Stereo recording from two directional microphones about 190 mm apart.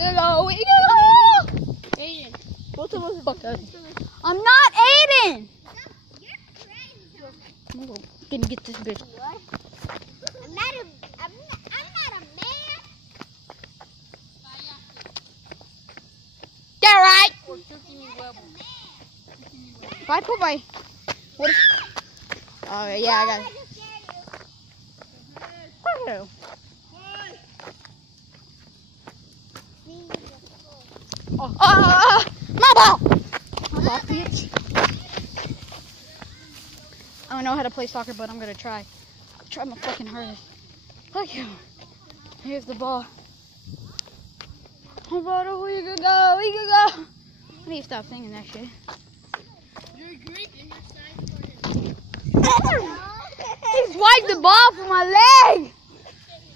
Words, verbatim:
Go, go. Aiden. Both of us. Fuck us. I'm not Aiden. You're crazy. I'm gonna get this bitch. What? I'm not a. I'm not, I'm not a man. Yeah, right. If I put my. What if? Oh yeah, I got it. Hello. Oh, oh, my ball! My ball, bitch. I don't know how to play soccer, but I'm gonna try. Try my fucking hardest. Look you. Here's the ball. Oh, brother, we can go, we can go. I need to stop singing that shit. You're Greek and you're signed for it. He swiped the ball from my leg.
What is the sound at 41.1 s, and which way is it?
Speech, 5° left (ahead or behind).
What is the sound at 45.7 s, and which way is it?
Yodeling, 20° left (ahead or behind).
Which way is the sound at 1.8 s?
25° left (ahead or behind).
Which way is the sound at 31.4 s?
Centre (ahead or behind).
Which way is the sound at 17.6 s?
35° left (ahead or behind).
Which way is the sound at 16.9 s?
5° left (ahead or behind).